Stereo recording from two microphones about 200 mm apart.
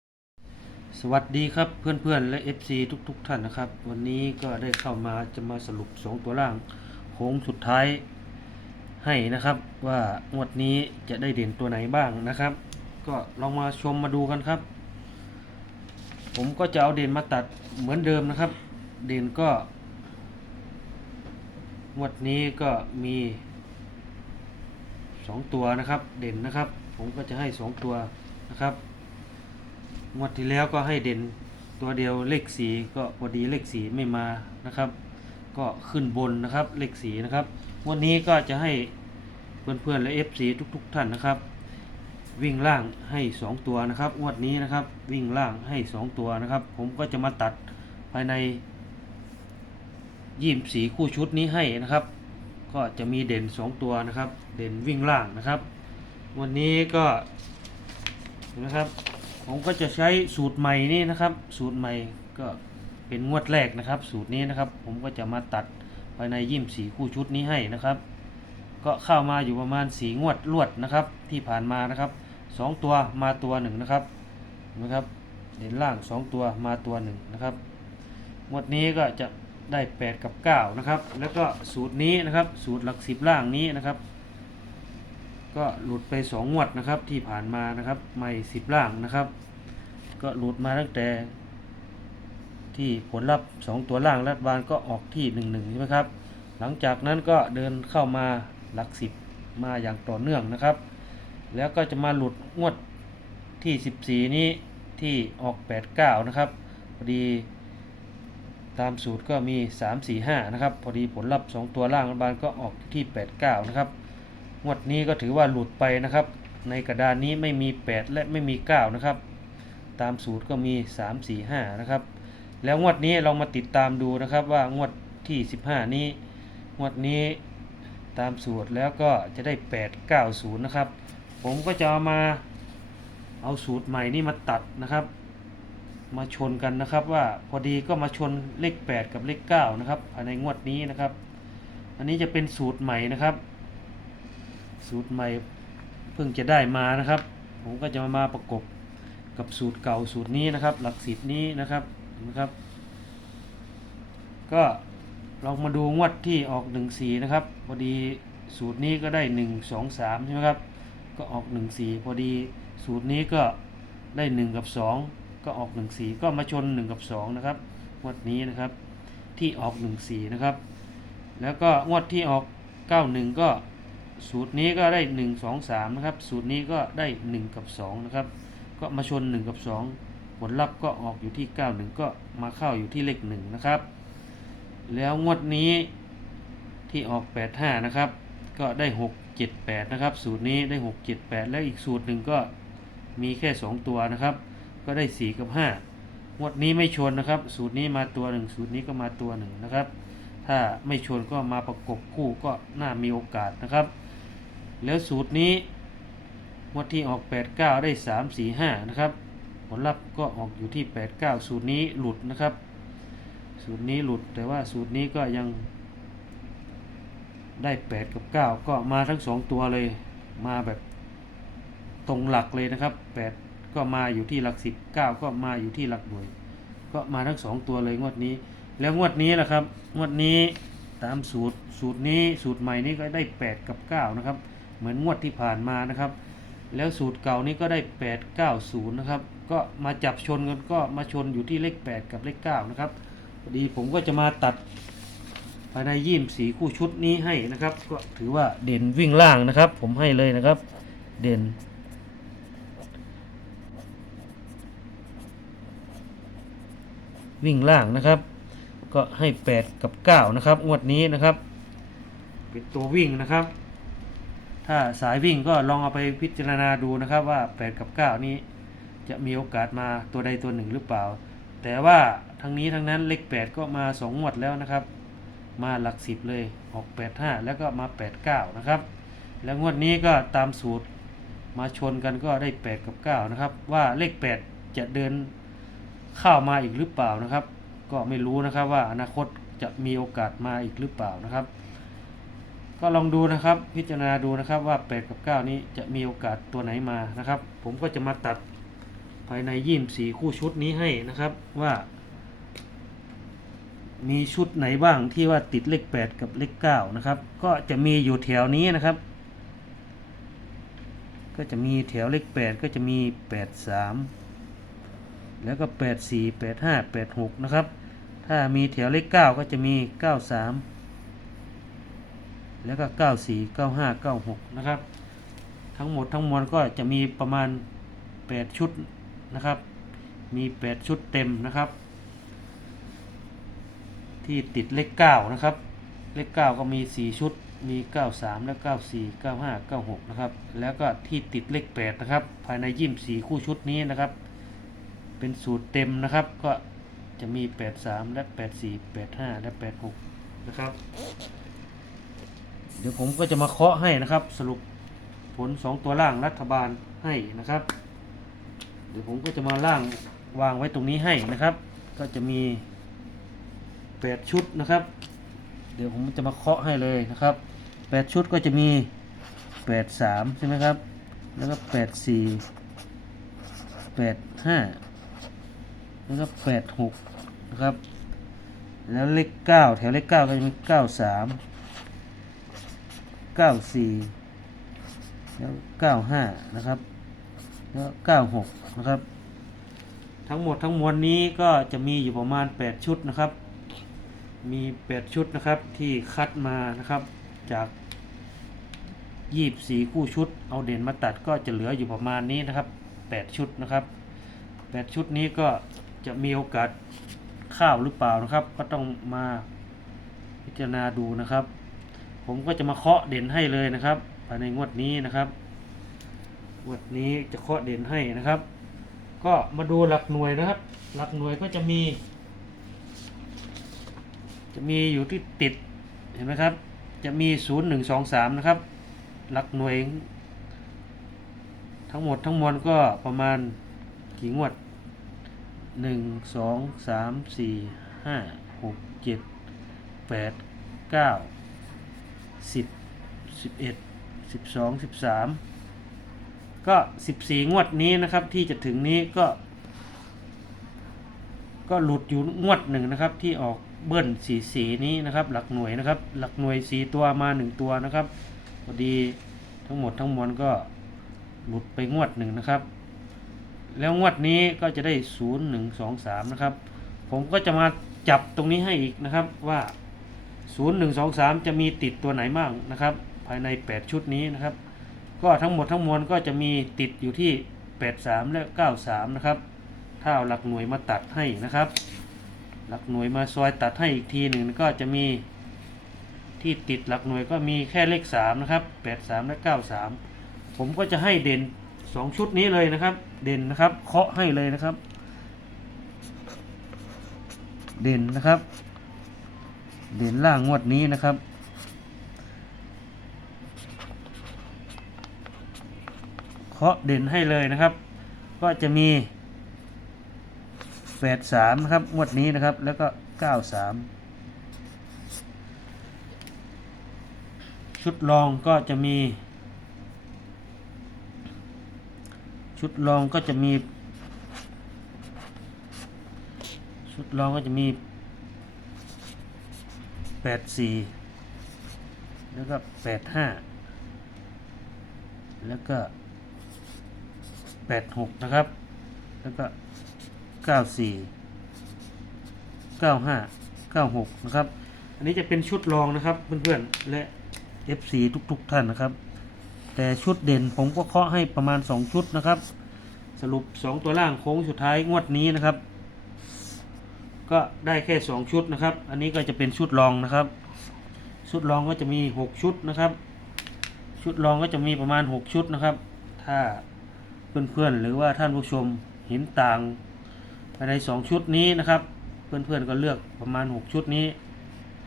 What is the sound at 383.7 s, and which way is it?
Speech, 15° left (ahead or behind).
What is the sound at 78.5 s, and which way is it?
Speech, 5° left (ahead or behind).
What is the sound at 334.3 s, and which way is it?
Speech, 10° left (ahead or behind).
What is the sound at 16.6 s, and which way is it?
Speech, centre (ahead or behind).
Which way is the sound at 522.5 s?
15° left (ahead or behind).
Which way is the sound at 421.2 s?
30° right (ahead or behind).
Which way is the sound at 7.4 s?
5° left (ahead or behind).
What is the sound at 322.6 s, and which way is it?
Speech, 15° left (ahead or behind).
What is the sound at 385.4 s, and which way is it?
Speech, 15° left (ahead or behind).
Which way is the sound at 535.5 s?
15° left (ahead or behind).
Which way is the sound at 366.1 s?
20° left (ahead or behind).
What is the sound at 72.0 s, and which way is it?
Speech, 5° left (ahead or behind).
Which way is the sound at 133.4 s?
5° left (ahead or behind).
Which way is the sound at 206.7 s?
5° left (ahead or behind).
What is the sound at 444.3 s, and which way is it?
Speech, 10° left (ahead or behind).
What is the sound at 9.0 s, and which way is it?
Speech, 5° left (ahead or behind).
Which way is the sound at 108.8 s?
5° left (ahead or behind).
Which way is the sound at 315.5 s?
10° left (ahead or behind).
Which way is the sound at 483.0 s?
5° left (ahead or behind).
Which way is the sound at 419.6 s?
15° right (ahead or behind).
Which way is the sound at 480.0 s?
5° left (ahead or behind).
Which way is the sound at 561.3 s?
10° left (ahead or behind).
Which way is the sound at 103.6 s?
5° left (ahead or behind).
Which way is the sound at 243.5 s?
25° left (ahead or behind).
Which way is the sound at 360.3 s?
10° left (ahead or behind).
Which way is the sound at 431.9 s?
5° left (ahead or behind).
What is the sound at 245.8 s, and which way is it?
Speech, 15° left (ahead or behind).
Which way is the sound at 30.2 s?
5° right (ahead or behind).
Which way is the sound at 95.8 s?
10° left (ahead or behind).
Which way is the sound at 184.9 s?
5° left (ahead or behind).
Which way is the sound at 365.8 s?
30° left (ahead or behind).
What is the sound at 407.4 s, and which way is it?
Speech, 10° left (ahead or behind).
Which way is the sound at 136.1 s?
5° left (ahead or behind).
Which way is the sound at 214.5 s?
5° left (ahead or behind).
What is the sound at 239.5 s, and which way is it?
Speech, 5° left (ahead or behind).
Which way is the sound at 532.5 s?
15° left (ahead or behind).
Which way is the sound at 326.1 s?
10° left (ahead or behind).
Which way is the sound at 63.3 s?
5° left (ahead or behind).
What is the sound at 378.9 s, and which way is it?
Speech, 15° left (ahead or behind).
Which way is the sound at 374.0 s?
20° left (ahead or behind).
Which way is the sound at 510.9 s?
10° left (ahead or behind).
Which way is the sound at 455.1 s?
10° left (ahead or behind).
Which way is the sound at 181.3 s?
10° left (ahead or behind).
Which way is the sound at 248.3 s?
25° left (ahead or behind).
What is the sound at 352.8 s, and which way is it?
Speech, 25° left (ahead or behind).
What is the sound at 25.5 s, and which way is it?
Speech, 5° left (ahead or behind).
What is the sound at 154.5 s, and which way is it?
Speech, 10° left (ahead or behind).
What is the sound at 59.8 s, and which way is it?
Speech, 10° left (ahead or behind).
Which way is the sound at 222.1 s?
10° left (ahead or behind).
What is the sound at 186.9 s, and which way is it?
Speech, 5° left (ahead or behind).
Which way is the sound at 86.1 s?
10° left (ahead or behind).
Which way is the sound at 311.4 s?
15° left (ahead or behind).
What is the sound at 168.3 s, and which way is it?
Speech, 5° left (ahead or behind).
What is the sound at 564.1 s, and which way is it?
Speech, 5° left (ahead or behind).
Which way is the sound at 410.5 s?
5° left (ahead or behind).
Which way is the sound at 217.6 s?
10° left (ahead or behind).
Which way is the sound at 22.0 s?
5° left (ahead or behind).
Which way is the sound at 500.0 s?
20° left (ahead or behind).